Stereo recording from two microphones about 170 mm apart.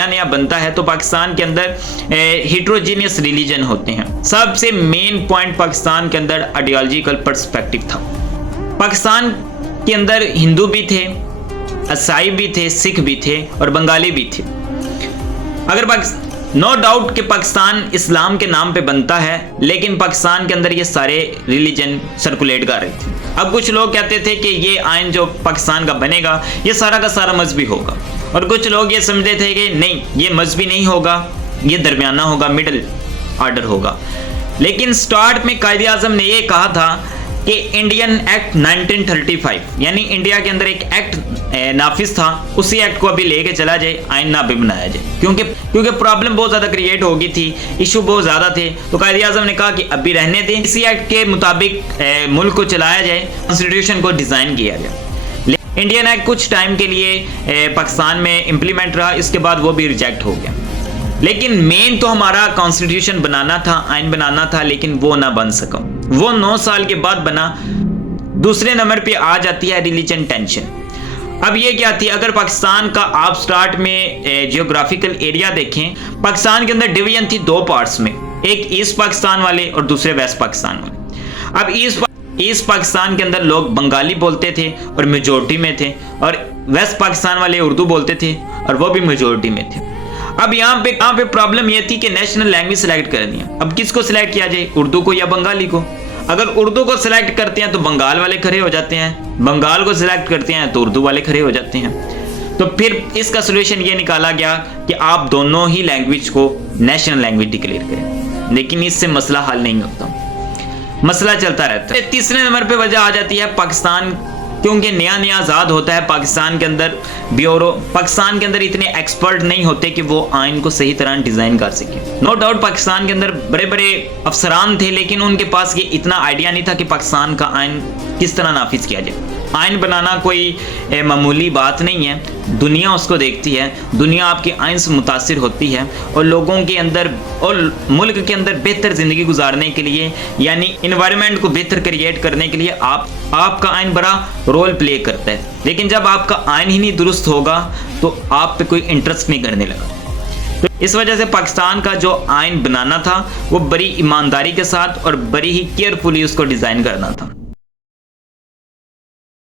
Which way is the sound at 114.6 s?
15° left (ahead or behind).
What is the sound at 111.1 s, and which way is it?
A man's voice, 15° left (ahead or behind).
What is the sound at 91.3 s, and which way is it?
A man's voice, 15° left (ahead or behind).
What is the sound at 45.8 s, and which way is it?
A man's voice, 15° left (ahead or behind).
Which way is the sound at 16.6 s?
15° left (ahead or behind).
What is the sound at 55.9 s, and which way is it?
A man's voice, 15° left (ahead or behind).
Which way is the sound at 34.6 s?
15° left (ahead or behind).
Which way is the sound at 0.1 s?
15° left (ahead or behind).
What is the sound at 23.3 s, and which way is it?
A man's voice, 15° left (ahead or behind).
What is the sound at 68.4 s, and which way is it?
A man's voice, 15° left (ahead or behind).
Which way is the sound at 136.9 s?
15° left (ahead or behind).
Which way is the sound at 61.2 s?
15° left (ahead or behind).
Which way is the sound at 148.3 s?
15° left (ahead or behind).